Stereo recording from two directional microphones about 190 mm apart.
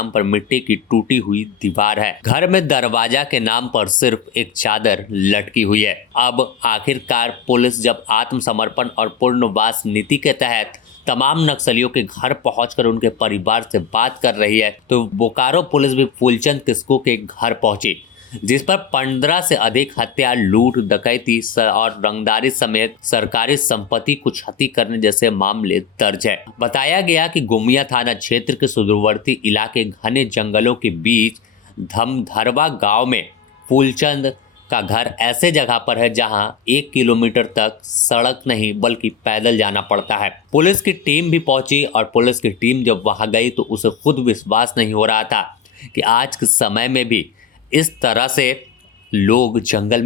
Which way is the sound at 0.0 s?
45° left (ahead or behind).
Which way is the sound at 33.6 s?
40° left (ahead or behind).